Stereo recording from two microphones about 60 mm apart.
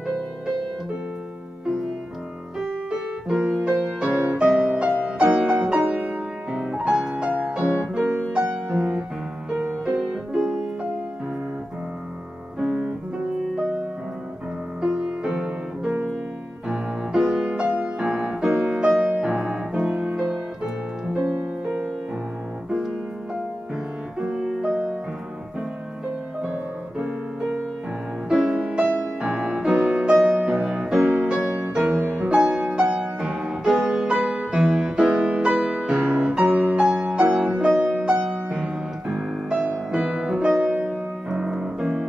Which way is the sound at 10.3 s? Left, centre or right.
Centre.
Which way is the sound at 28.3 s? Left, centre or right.
Centre.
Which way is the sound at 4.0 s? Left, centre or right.
Right.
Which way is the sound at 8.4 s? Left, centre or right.
Right.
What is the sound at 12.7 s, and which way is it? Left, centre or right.
Music, centre.